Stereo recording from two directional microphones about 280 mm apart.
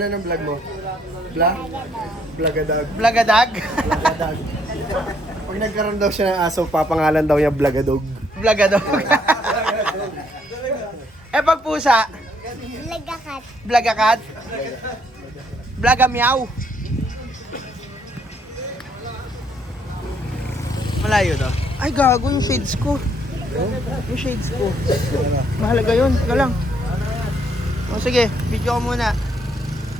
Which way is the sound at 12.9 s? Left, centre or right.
Centre.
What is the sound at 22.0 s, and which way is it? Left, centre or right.
Speech, centre.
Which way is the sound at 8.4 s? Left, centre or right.
Centre.